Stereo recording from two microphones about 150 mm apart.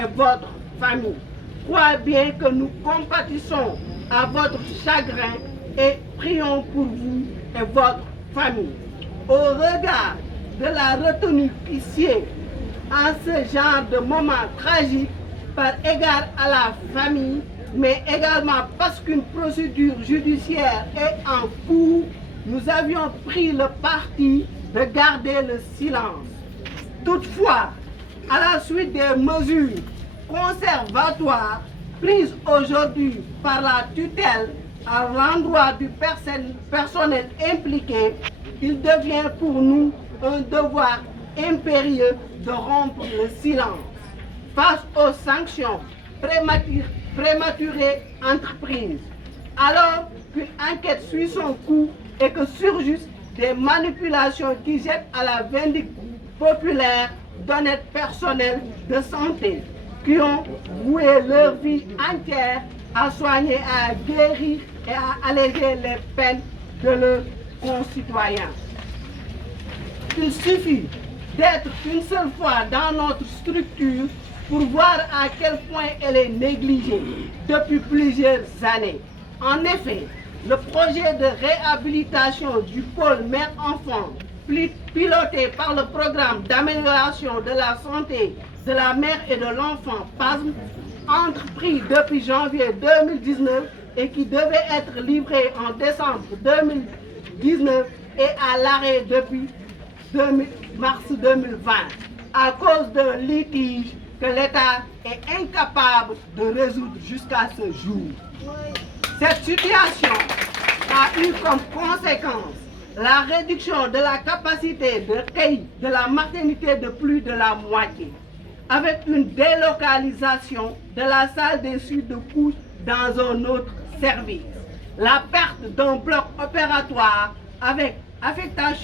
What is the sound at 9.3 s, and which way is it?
A woman's voice, 15° left (ahead or behind).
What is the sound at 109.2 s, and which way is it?
Speech, 15° left (ahead or behind).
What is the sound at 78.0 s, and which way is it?
A woman's voice, 20° left (ahead or behind).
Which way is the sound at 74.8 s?
15° left (ahead or behind).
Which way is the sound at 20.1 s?
25° left (ahead or behind).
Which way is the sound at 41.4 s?
20° left (ahead or behind).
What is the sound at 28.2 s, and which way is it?
A man's voice, 15° left (ahead or behind).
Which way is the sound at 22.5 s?
20° left (ahead or behind).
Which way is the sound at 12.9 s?
20° left (ahead or behind).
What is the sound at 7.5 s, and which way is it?
A woman's voice, 15° left (ahead or behind).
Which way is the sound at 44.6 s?
20° left (ahead or behind).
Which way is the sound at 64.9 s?
15° left (ahead or behind).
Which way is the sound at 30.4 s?
15° left (ahead or behind).